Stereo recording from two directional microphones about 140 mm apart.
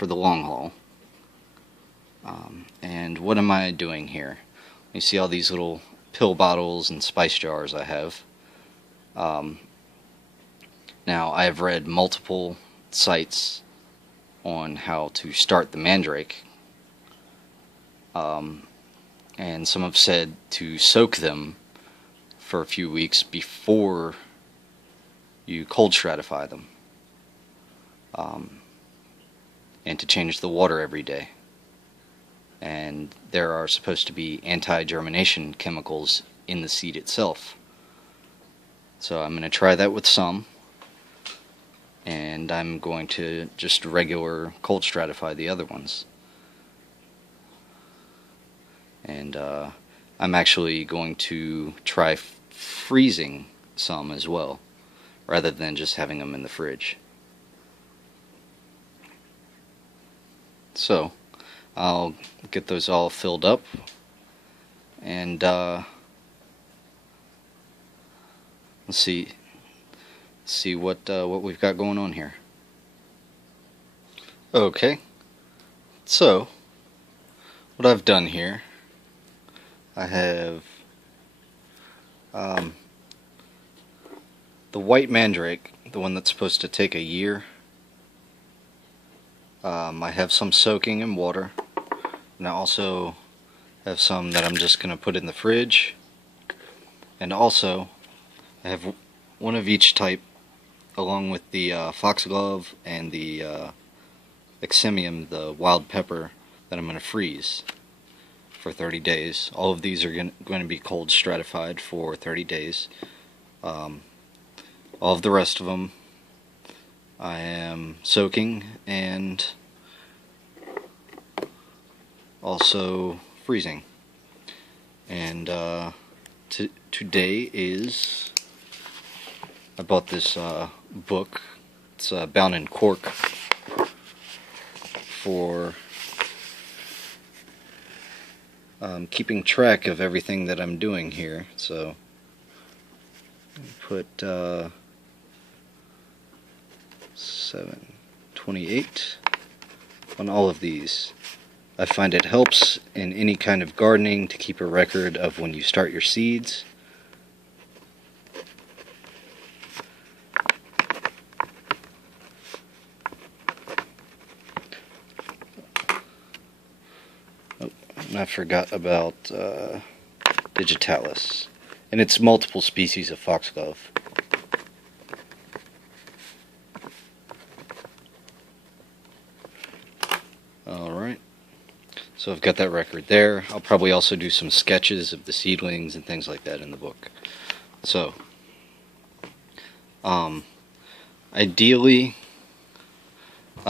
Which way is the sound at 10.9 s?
Centre (ahead or behind).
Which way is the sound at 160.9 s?
10° right (ahead or behind).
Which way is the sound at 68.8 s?
Centre (ahead or behind).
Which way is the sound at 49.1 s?
5° right (ahead or behind).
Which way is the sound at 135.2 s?
Centre (ahead or behind).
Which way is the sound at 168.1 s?
Centre (ahead or behind).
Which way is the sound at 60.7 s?
Centre (ahead or behind).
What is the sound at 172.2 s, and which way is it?
Speech, 10° left (ahead or behind).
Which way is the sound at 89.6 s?
5° right (ahead or behind).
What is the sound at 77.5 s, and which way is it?
Speech, centre (ahead or behind).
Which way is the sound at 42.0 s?
Centre (ahead or behind).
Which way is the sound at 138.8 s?
5° left (ahead or behind).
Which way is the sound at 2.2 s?
Centre (ahead or behind).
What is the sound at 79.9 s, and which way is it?
Speech, 25° right (ahead or behind).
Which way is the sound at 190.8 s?
10° left (ahead or behind).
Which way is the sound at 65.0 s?
Centre (ahead or behind).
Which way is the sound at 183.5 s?
10° right (ahead or behind).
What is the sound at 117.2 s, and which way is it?
Speech, 5° right (ahead or behind).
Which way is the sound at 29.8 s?
Centre (ahead or behind).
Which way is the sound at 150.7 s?
Centre (ahead or behind).